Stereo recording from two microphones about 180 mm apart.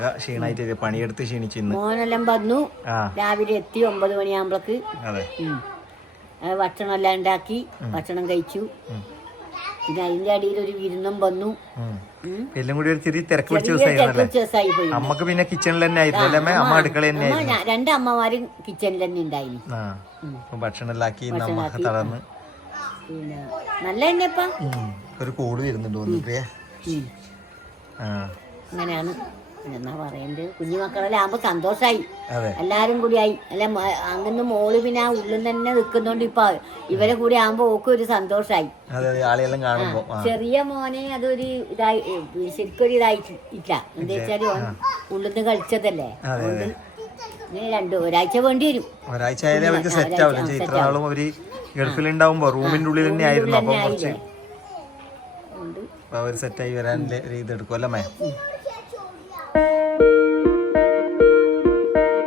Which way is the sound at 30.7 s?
Centre (ahead or behind).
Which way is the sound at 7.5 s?
35° right (ahead or behind).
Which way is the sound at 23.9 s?
30° right (ahead or behind).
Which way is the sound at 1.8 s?
35° right (ahead or behind).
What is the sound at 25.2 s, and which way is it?
Speech, 20° right (ahead or behind).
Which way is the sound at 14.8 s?
10° right (ahead or behind).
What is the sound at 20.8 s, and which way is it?
A man's voice, 5° right (ahead or behind).